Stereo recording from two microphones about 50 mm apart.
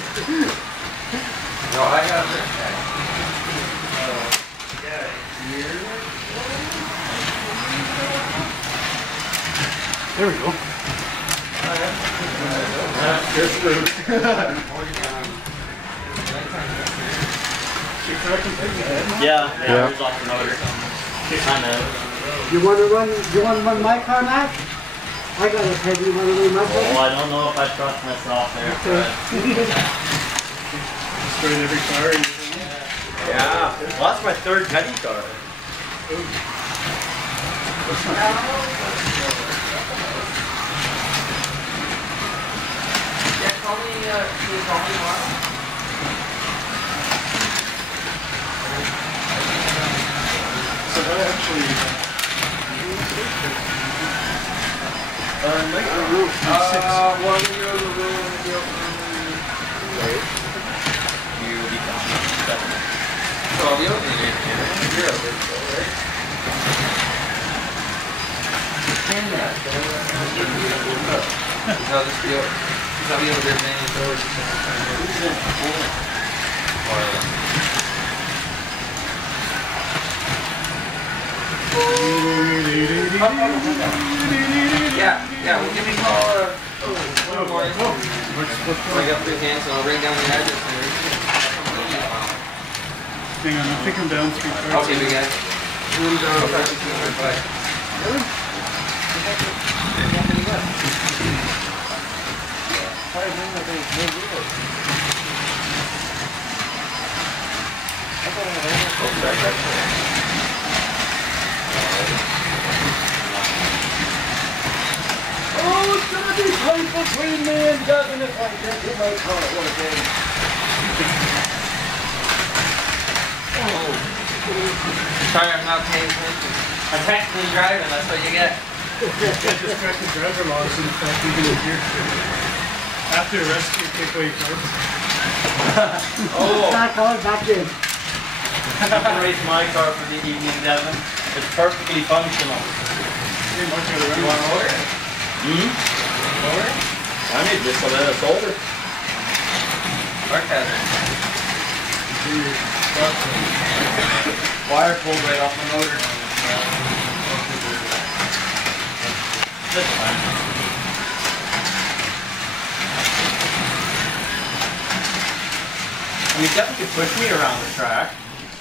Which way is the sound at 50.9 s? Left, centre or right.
Centre.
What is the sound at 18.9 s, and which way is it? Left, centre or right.
Speech, centre.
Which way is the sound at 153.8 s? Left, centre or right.
Centre.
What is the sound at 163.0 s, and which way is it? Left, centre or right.
Vehicle, centre.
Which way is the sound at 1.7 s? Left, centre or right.
Centre.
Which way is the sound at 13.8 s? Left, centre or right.
Centre.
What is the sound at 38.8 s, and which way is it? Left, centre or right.
Vehicle, centre.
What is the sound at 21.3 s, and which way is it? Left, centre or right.
Speech, centre.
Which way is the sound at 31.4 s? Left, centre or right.
Centre.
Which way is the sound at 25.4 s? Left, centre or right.
Centre.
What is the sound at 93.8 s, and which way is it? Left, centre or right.
Speech, centre.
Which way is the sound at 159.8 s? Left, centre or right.
Centre.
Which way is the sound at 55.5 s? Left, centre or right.
Right.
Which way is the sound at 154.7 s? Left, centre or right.
Centre.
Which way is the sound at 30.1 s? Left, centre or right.
Centre.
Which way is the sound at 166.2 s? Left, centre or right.
Centre.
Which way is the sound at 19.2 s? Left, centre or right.
Centre.